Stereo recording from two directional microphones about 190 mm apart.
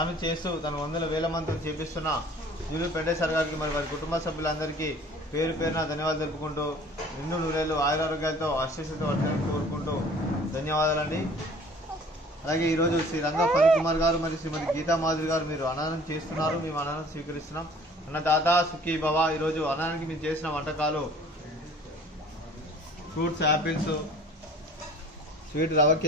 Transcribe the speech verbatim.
హామీ చేస్తూ తన వందల వేల మందితో చేపిస్తున్న జూలూరు వెంకటేశ్వర గారికి మరి వారి కుటుంబ సభ్యులందరికీ పేరు పేరున ధన్యవాదాలు తెలుపుకుంటూ నిండు నూరేళ్లు ఆయురారోగ్యాలతో అశ్వసితో వర్ధనని కోరుకుంటూ ధన్యవాదాలండి. అలాగే ఈరోజు శ్రీ రంగా ఫణికుమార్ గారు మరియు శ్రీమతి గీతా మాధురి గారు మీరు అన్నదానం చేస్తున్నారు. మేము అన్నదానం స్వీకరిస్తున్నాం. అన్నదాత సుఖీ భవ. ఈరోజు అన్నానికి మీరు చేసిన వంటకాలు ఫ్రూట్స్, యాపిల్స్, స్వీట్ రవ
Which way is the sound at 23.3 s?
65° left (ahead or behind).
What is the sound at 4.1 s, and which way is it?
A man's voice, 15° left (ahead or behind).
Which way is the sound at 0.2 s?
20° left (ahead or behind).